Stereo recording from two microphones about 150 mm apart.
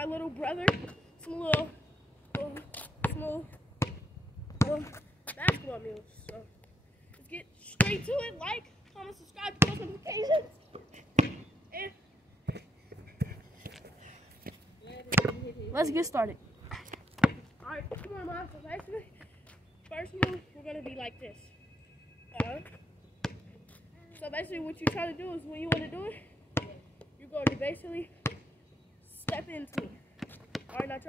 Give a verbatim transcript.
My little brother, some little, little small little basketball meals. So let's get straight to it. Like, comment, subscribe, post notifications. And let's get started. Alright, come on, Mom. So actually, first move, we're gonna be like this. Uh, so basically what you try to do is when you want to do it, you're going to basically step into it. Alright, now try.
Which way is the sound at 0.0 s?
10° left (ahead or behind).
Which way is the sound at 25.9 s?
10° left (ahead or behind).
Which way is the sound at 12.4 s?
90° right.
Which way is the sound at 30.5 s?
5° right (ahead or behind).